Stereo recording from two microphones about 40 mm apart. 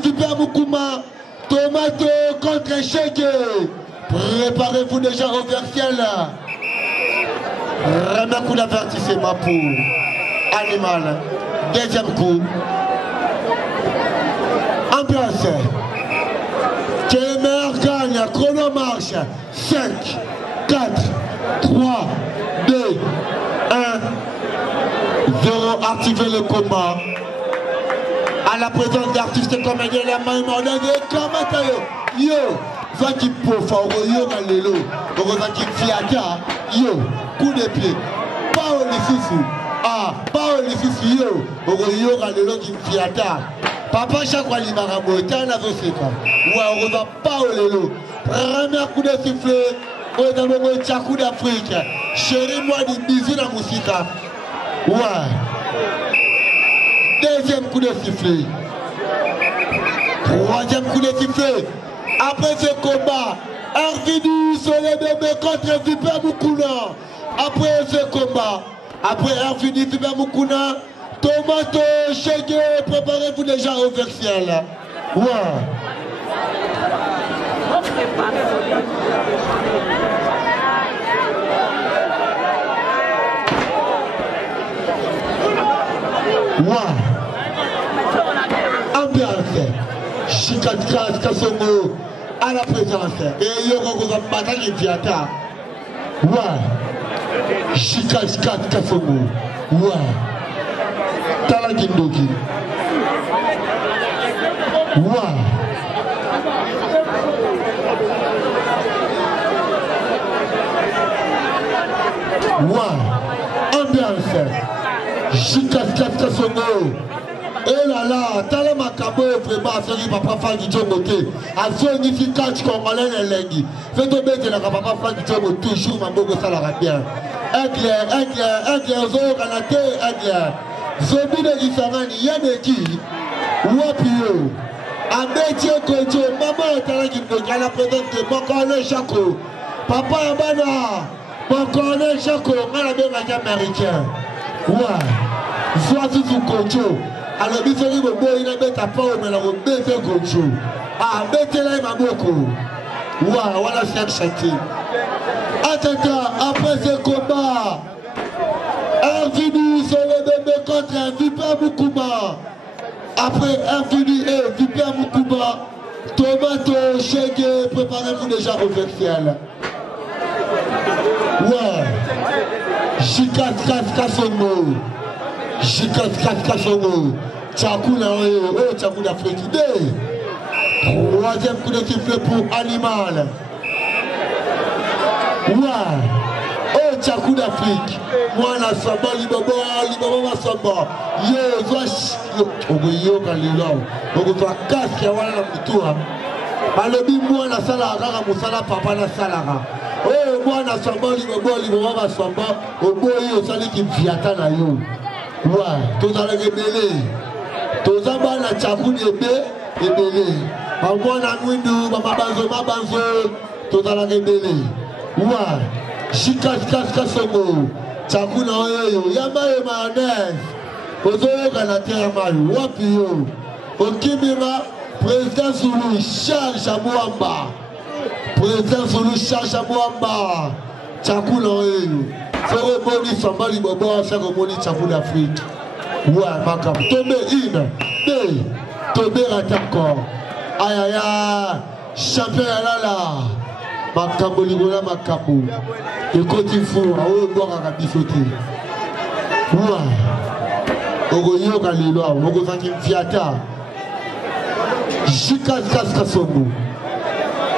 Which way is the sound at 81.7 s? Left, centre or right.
Centre.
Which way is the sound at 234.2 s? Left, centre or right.
Centre.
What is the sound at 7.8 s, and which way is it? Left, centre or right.
A man's voice, centre.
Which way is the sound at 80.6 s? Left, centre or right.
Left.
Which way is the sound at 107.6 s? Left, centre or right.
Right.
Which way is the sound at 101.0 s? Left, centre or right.
Centre.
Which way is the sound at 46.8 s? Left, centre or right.
Centre.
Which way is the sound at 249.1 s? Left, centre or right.
Centre.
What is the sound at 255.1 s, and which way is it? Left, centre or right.
A man's voice, centre.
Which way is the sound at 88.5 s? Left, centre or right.
Centre.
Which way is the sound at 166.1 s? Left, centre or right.
Centre.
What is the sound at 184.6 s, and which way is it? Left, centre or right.
Chatter, centre.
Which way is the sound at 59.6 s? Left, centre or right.
Centre.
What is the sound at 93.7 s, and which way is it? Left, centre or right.
A man's voice, centre.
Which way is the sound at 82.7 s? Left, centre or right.
Left.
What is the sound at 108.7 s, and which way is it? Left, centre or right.
Chatter, centre.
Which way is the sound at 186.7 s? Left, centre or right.
Centre.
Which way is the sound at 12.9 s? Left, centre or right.
Centre.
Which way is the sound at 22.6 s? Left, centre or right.
Centre.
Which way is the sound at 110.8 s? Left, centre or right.
Centre.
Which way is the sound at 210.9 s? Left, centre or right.
Centre.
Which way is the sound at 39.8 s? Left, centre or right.
Centre.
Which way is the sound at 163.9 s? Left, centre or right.
Centre.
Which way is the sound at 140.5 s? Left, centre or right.
Centre.